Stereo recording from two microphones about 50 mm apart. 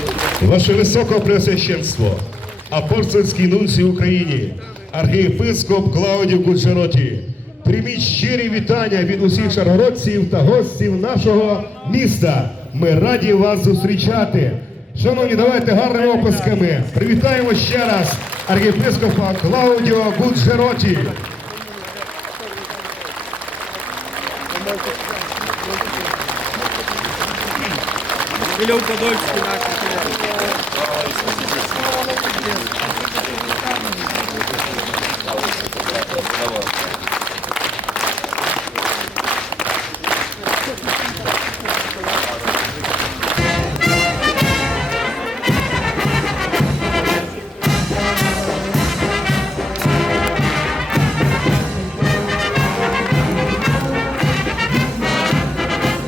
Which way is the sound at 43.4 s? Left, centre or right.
Centre.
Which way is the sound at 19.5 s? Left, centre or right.
Left.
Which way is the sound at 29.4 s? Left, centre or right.
Right.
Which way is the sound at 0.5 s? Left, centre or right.
Left.